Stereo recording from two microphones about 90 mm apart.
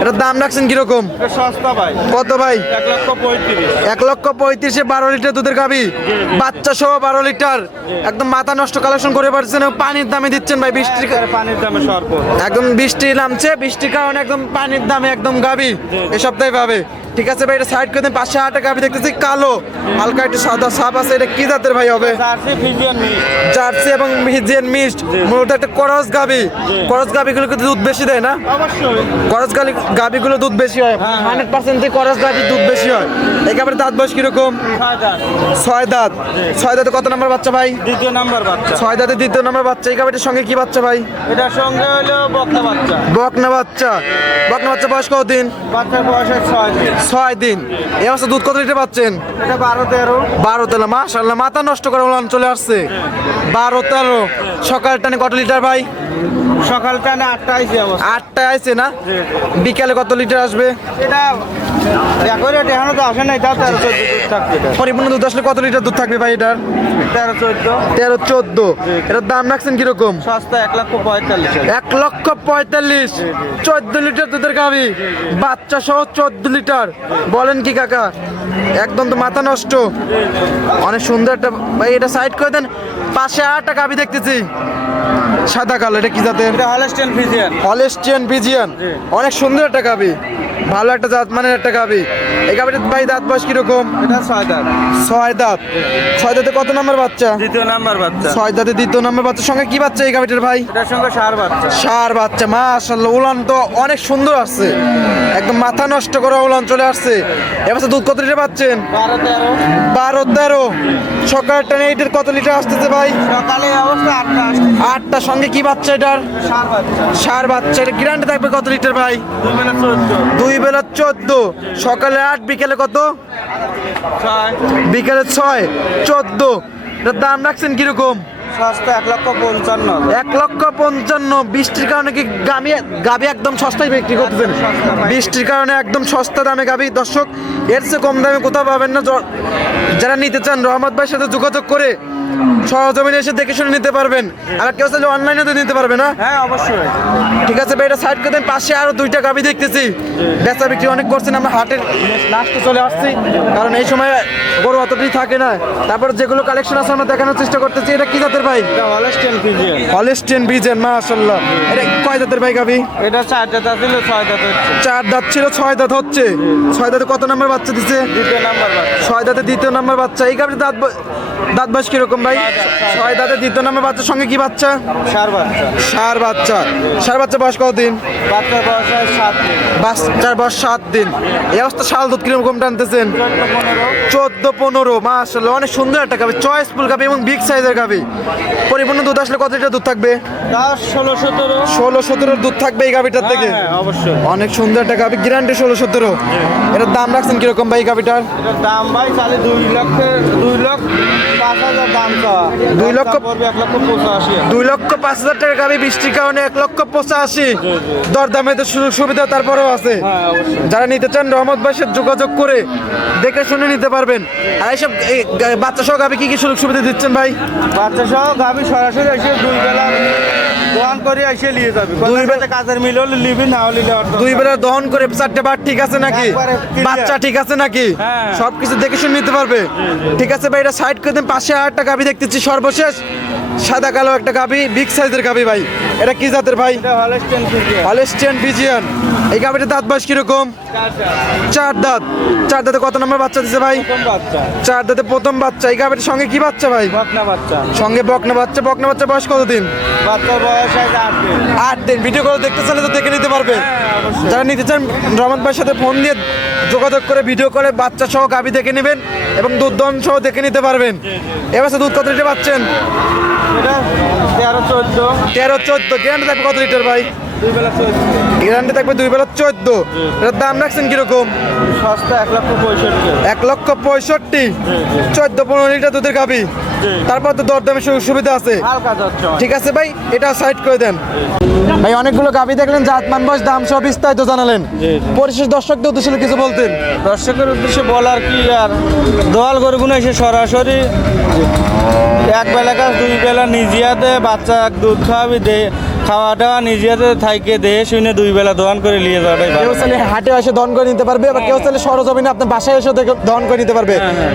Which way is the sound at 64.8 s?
5° right (ahead or behind).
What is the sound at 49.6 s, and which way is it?
Speech, 10° left (ahead or behind).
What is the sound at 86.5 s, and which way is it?
Speech, 40° left (ahead or behind).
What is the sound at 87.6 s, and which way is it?
Speech, 5° left (ahead or behind).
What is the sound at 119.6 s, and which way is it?
Speech, 15° left (ahead or behind).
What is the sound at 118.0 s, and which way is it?
Speech, 5° right (ahead or behind).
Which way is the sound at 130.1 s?
10° right (ahead or behind).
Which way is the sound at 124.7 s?
5° right (ahead or behind).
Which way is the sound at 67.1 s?
35° left (ahead or behind).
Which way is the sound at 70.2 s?
35° left (ahead or behind).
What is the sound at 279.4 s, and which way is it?
Speech, 5° left (ahead or behind).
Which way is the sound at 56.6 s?
25° left (ahead or behind).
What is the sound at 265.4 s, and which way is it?
Speech, centre (ahead or behind).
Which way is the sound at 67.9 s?
15° right (ahead or behind).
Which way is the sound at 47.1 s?
5° right (ahead or behind).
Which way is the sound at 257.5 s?
5° left (ahead or behind).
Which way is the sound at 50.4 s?
Centre (ahead or behind).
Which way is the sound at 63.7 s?
25° left (ahead or behind).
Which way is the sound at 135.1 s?
Centre (ahead or behind).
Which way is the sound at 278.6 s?
25° right (ahead or behind).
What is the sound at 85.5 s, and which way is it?
Speech, 5° left (ahead or behind).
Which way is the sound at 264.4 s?
35° right (ahead or behind).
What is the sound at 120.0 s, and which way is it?
Speech, 35° left (ahead or behind).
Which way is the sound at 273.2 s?
5° left (ahead or behind).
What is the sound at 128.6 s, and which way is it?
Speech, 35° left (ahead or behind).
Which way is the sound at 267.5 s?
35° right (ahead or behind).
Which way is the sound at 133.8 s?
10° left (ahead or behind).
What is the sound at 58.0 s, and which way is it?
Speech, centre (ahead or behind).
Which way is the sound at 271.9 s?
20° right (ahead or behind).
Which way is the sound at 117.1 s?
5° right (ahead or behind).